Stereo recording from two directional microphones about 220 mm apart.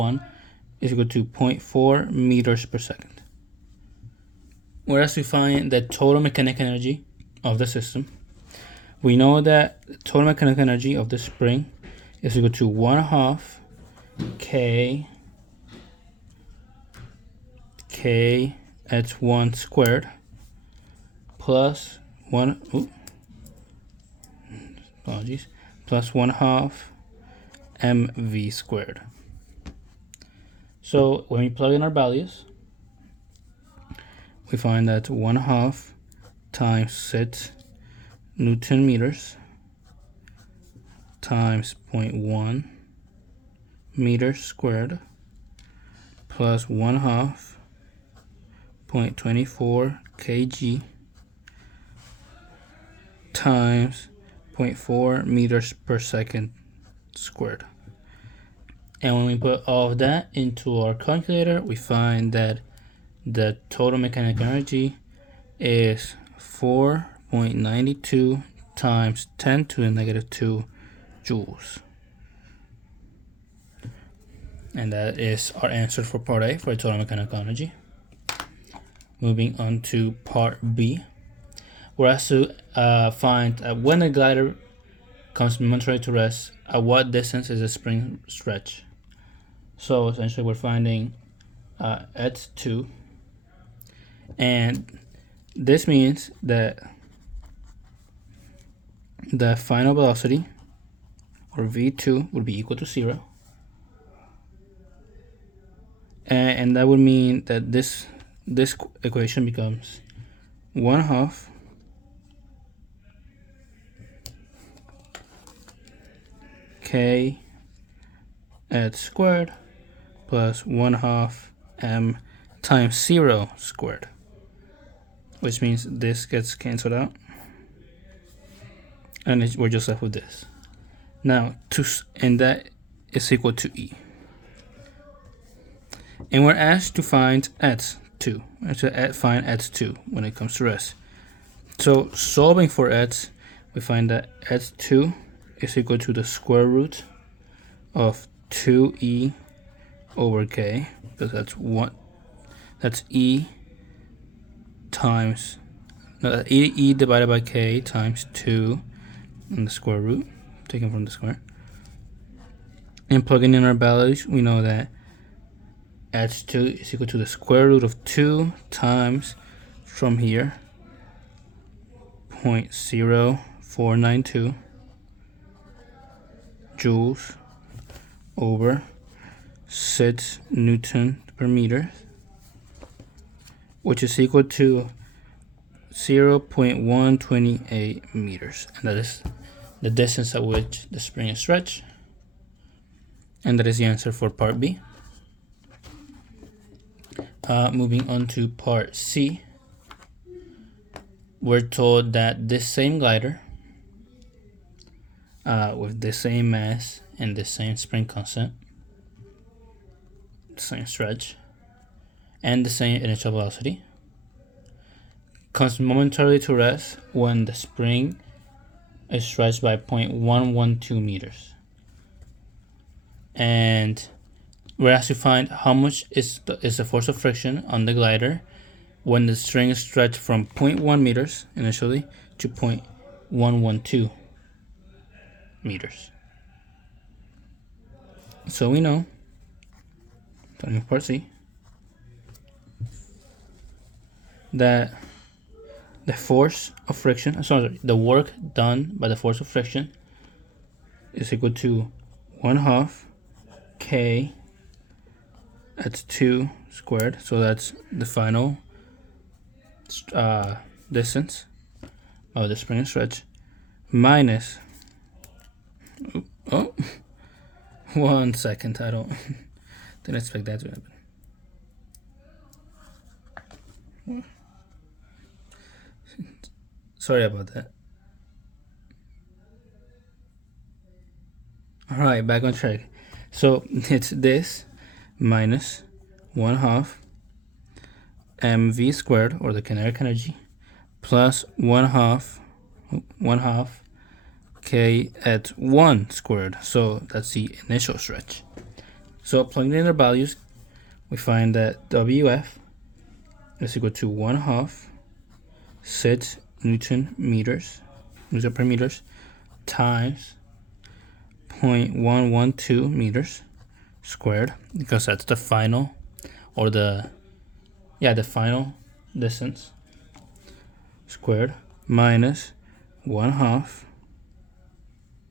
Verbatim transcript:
one is equal to zero point four meters per second. We're asked to find the total mechanical energy of the system. We know that the total mechanical energy of the spring is equal to one half K K at one squared plus one ooh, apologies plus one half M V squared. So when we plug in our values, we find that one half times six Newton meters times zero point one meters squared plus one half zero point two four kilograms times zero point four meters per second squared. And when we put all of that into our calculator, we find that the total mechanical energy is four point nine two times ten to the negative two joules. And that is our answer for part A for total mechanical energy. Moving on to part B, we're asked to uh, find uh, when the glider comes momentarily to rest, at what distance is the spring stretch. So essentially we're finding uh, at two, and this means that the final velocity, or V two, would be equal to zero, and, and that would mean that this this equation becomes one half K at squared plus one half M times zero squared, which means this gets canceled out, and it, we're just left with this. Now, to, and that is equal to E. And we're asked to find at two, to find at two when it comes to rest. So solving for at, we find that at two is equal to the square root of two E over K, because that's one, that's E times, no, E, E divided by K times two in the square root, taken from the square. And plugging in our values, we know that at two is equal to the square root of two times, from here, zero point zero four nine two joules over six newton per meter, which is equal to zero point one two eight meters, and that is the distance at which the spring is stretched. And that is the answer for part B. Uh, moving on to part C, we're told that this same glider uh, with the same mass and the same spring constant, same stretch, and the same initial velocity comes momentarily to rest when the spring is stretched by zero point one one two meters. And we're asked to find how much is the, is the force of friction on the glider when the string is stretched from zero point one meters initially to zero point one one two meters. So we know, starting with part C, that the force of friction, sorry, the work done by the force of friction is equal to one half K at two squared. So that's the final uh, distance of the spring and stretch minus, oh, one second, I don't, didn't expect that to happen. Sorry about that. All right, back on track. So it's this minus one half mv squared, or the kinetic energy, plus one half one half k at one squared. So that's the initial stretch. So plugging in their values, we find that W F is equal to one half six newton meters, newton per meters, times zero point one one two meters squared, because that's the final, or the, yeah, the final distance, squared, minus one half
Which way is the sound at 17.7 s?
40° right (ahead or behind).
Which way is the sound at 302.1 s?
40° right (ahead or behind).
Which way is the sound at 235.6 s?
35° right (ahead or behind).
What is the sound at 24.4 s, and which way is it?
Speech, 35° right (ahead or behind).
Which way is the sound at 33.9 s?
40° right (ahead or behind).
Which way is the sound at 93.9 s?
40° right (ahead or behind).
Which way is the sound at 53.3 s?
50° right (ahead or behind).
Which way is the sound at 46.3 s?
50° right (ahead or behind).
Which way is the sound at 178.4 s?
40° right (ahead or behind).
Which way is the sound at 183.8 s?
45° right (ahead or behind).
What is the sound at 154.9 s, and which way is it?
Speech, 50° right (ahead or behind).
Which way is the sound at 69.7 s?
50° right (ahead or behind).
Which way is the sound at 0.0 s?
35° right (ahead or behind).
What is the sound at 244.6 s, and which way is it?
Speech, 45° right (ahead or behind).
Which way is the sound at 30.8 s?
35° right (ahead or behind).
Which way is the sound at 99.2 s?
40° right (ahead or behind).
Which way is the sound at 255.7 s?
45° right (ahead or behind).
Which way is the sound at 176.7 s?
45° right (ahead or behind).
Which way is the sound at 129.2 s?
45° right (ahead or behind).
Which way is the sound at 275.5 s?
50° right (ahead or behind).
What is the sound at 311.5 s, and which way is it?
Speech, 45° right (ahead or behind).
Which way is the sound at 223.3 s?
35° right (ahead or behind).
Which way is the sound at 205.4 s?
45° right (ahead or behind).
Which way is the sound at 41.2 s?
45° right (ahead or behind).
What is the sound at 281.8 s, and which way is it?
Speech, 50° right (ahead or behind).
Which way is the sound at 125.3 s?
45° right (ahead or behind).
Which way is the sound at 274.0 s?
45° right (ahead or behind).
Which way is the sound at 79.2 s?
35° right (ahead or behind).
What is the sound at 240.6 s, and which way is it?
Speech, 40° right (ahead or behind).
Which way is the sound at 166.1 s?
45° right (ahead or behind).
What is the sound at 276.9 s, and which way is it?
Speech, 45° right (ahead or behind).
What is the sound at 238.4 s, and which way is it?
Speech, 40° right (ahead or behind).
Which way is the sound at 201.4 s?
35° right (ahead or behind).